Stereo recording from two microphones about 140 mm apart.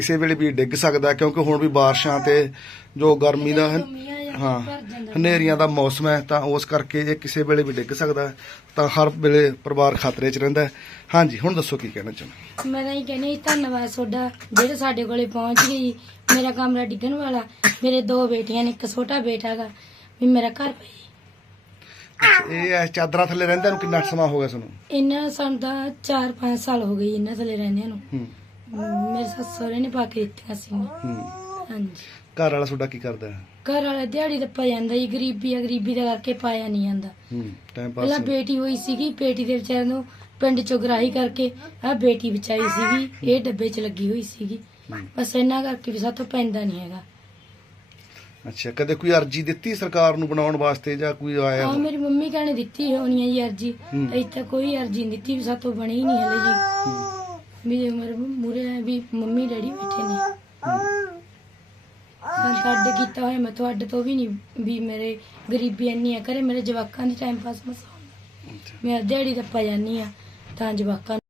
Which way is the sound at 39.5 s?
40° right (ahead or behind).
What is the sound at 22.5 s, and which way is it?
Speech, centre (ahead or behind).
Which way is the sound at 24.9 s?
45° right (ahead or behind).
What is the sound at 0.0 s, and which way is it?
Speech, 15° right (ahead or behind).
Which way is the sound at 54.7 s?
40° right (ahead or behind).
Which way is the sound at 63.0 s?
Centre (ahead or behind).